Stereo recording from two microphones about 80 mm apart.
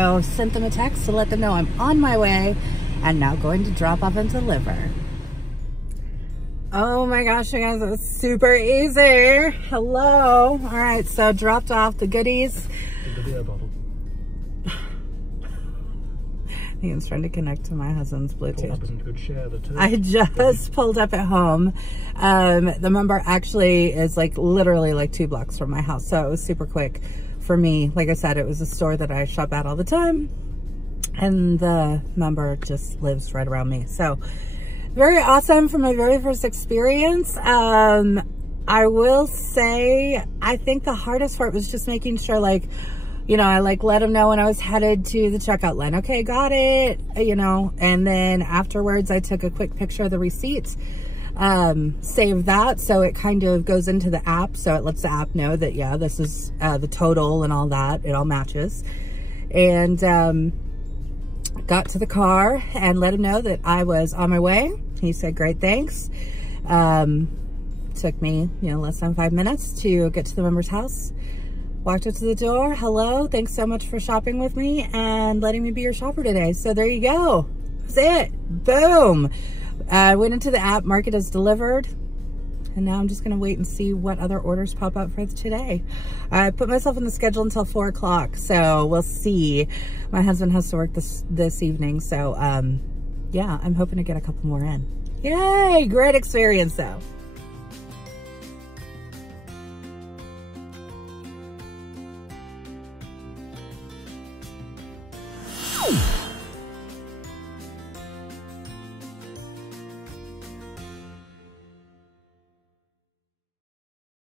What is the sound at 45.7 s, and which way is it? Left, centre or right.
Speech, right.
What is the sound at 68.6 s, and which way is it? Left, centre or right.
Speech, right.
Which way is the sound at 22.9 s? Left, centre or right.
Right.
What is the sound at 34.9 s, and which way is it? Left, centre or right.
A woman's voice, right.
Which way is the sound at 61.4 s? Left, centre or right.
Right.